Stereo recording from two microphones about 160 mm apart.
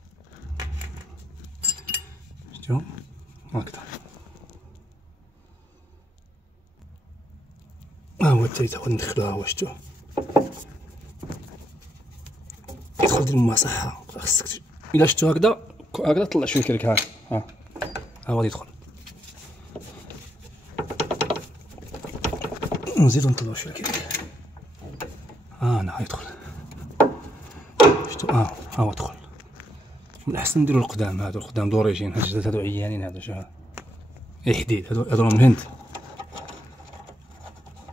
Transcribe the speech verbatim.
Видите? أكتر. هو التالي تاخد ندخلوها هو شتو تدخل دير المصحة خاصك إلا شتو هكذا هكذا طلع شوية كيرك ها ها ها غادي يدخل نزيدو نطلعو شوية كيرك ها هنا غيدخل شتو ها ها هو دخل من الأحسن نديرو القدام هادو القدام دوريجين هاد الجداد هادو عيانين هادو شوف اي حديد هادو هادو من الهند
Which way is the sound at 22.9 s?
20° left (ahead or behind).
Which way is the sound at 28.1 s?
15° left (ahead or behind).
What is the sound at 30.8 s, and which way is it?
Speech, centre (ahead or behind).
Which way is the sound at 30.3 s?
15° right (ahead or behind).